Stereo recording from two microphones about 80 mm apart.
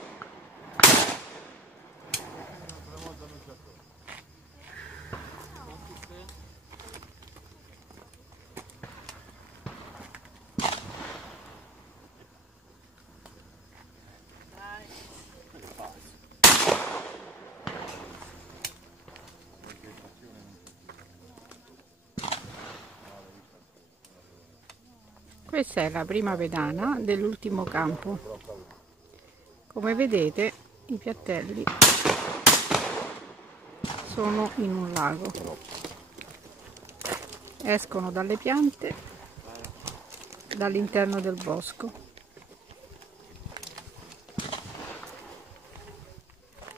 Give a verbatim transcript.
Questa è la prima pedana dell'ultimo campo. Come vedete, i piattelli sono in un lago. Escono dalle piante, dall'interno del bosco.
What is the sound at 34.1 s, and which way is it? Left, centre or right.
Speech, right.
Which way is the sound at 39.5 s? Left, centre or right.
Right.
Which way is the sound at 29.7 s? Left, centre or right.
Right.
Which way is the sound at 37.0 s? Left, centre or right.
Right.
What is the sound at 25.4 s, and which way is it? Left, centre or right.
Speech, centre.